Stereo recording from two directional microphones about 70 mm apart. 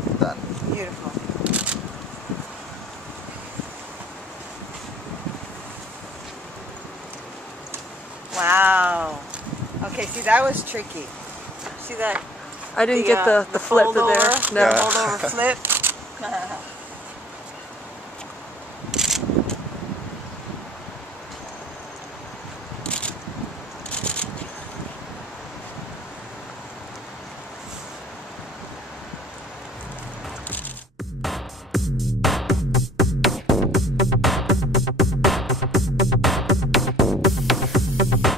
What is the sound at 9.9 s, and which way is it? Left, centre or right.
Speech, right.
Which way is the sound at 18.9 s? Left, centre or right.
Centre.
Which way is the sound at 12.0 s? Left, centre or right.
Right.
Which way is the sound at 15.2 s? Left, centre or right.
Right.